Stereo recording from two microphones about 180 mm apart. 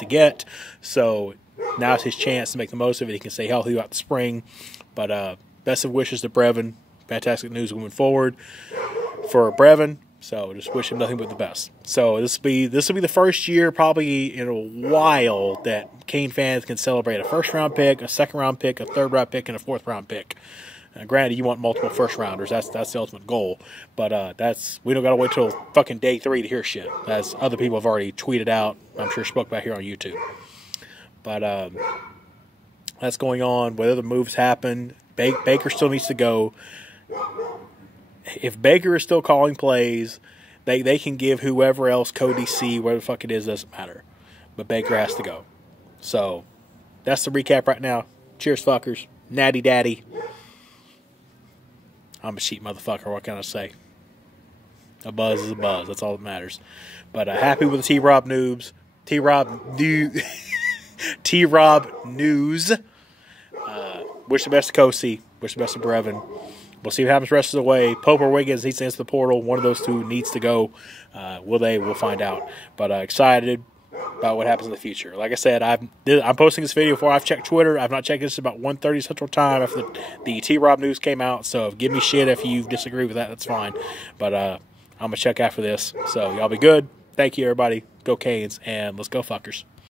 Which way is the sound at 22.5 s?
Centre (ahead or behind).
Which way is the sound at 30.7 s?
5° right (ahead or behind).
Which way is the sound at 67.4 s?
5° right (ahead or behind).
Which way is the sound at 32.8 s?
5° right (ahead or behind).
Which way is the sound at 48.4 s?
5° left (ahead or behind).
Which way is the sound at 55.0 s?
Centre (ahead or behind).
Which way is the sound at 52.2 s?
Centre (ahead or behind).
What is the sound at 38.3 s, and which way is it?
Speech, 10° right (ahead or behind).